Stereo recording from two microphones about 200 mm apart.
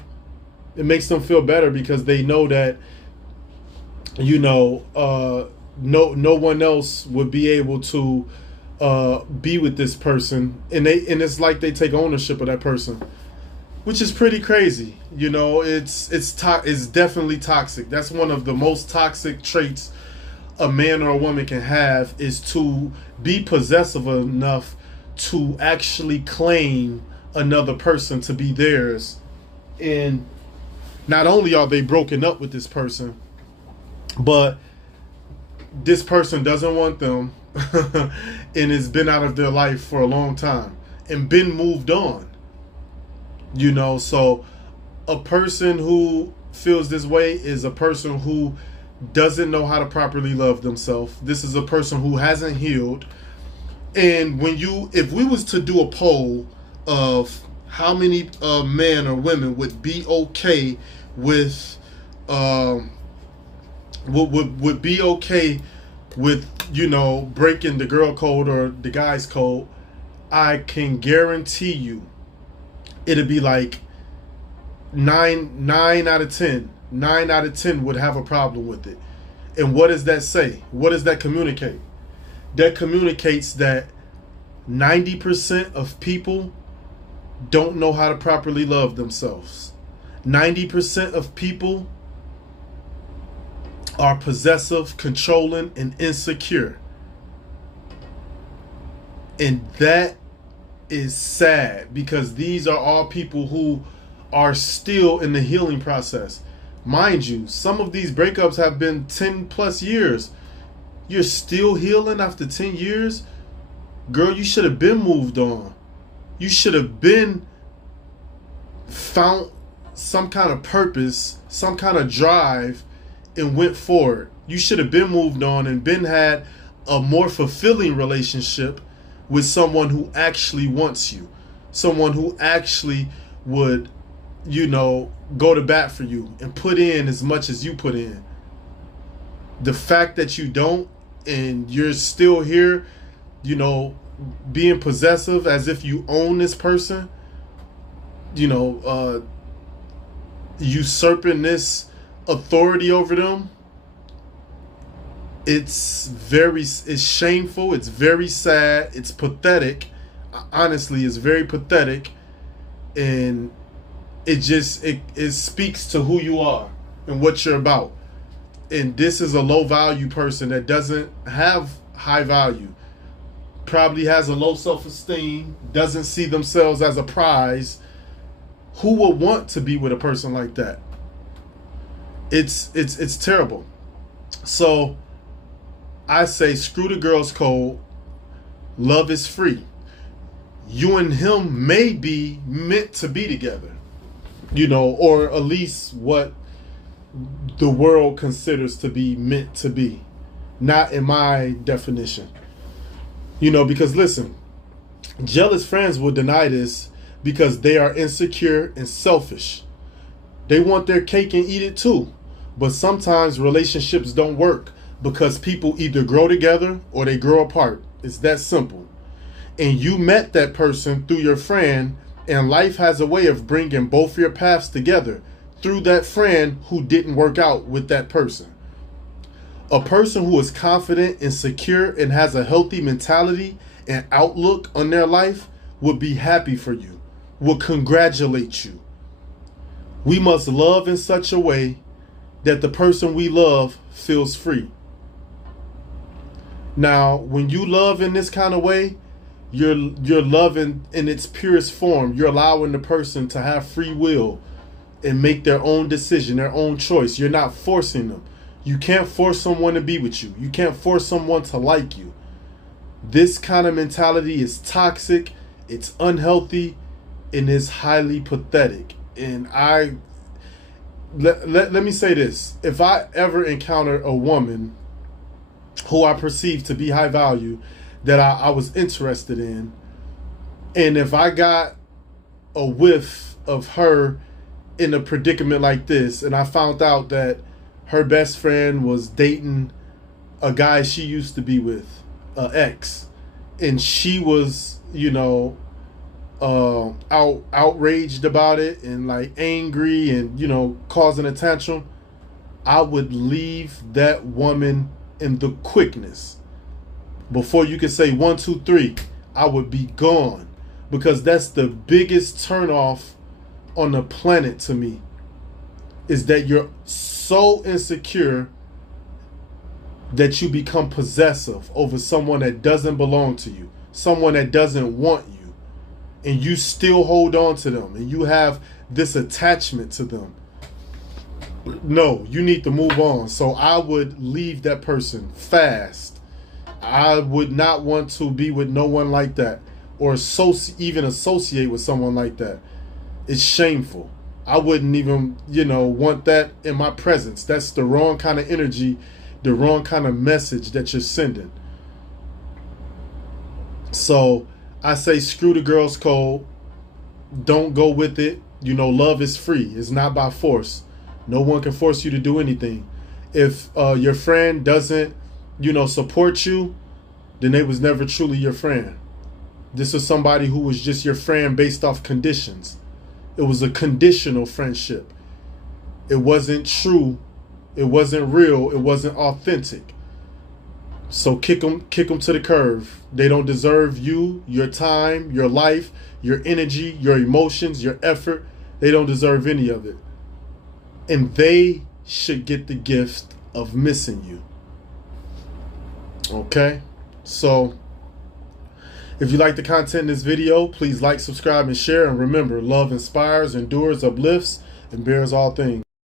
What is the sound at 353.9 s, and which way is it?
Speech, 30° left (ahead or behind).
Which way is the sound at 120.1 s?
55° left (ahead or behind).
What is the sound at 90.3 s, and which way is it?
A man's voice, 55° left (ahead or behind).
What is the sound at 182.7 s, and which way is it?
Speech, 55° left (ahead or behind).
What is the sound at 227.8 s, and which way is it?
Speech, 55° left (ahead or behind).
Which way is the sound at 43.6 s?
60° left (ahead or behind).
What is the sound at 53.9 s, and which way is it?
A man's voice, 60° left (ahead or behind).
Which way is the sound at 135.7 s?
55° left (ahead or behind).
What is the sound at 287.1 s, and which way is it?
Speech, 55° left (ahead or behind).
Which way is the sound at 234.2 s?
35° left (ahead or behind).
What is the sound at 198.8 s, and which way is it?
Speech, 40° left (ahead or behind).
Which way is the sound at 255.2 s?
35° left (ahead or behind).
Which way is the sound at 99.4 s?
60° left (ahead or behind).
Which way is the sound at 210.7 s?
30° left (ahead or behind).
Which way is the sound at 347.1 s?
55° left (ahead or behind).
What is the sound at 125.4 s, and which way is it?
Speech, 55° left (ahead or behind).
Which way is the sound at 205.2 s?
30° left (ahead or behind).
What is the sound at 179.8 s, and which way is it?
Speech, 55° left (ahead or behind).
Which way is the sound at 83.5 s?
55° left (ahead or behind).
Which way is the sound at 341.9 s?
55° left (ahead or behind).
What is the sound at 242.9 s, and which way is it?
A man's voice, 30° left (ahead or behind).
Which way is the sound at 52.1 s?
60° left (ahead or behind).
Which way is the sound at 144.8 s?
55° left (ahead or behind).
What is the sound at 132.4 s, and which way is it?
Speech, 55° left (ahead or behind).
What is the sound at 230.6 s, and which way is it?
Speech, 55° left (ahead or behind).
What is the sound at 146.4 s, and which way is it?
A man's voice, 55° left (ahead or behind).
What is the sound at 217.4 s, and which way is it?
Speech, 30° left (ahead or behind).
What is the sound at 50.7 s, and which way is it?
Speech, 35° left (ahead or behind).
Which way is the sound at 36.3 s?
55° left (ahead or behind).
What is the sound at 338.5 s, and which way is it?
Speech, 50° left (ahead or behind).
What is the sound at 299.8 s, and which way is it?
Speech, 35° left (ahead or behind).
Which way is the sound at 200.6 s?
35° left (ahead or behind).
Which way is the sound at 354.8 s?
55° left (ahead or behind).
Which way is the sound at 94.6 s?
30° left (ahead or behind).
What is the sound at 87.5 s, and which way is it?
A man's voice, 55° left (ahead or behind).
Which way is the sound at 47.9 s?
35° left (ahead or behind).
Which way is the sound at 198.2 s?
30° left (ahead or behind).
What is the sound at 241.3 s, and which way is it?
Speech, 40° left (ahead or behind).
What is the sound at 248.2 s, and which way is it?
Speech, 55° left (ahead or behind).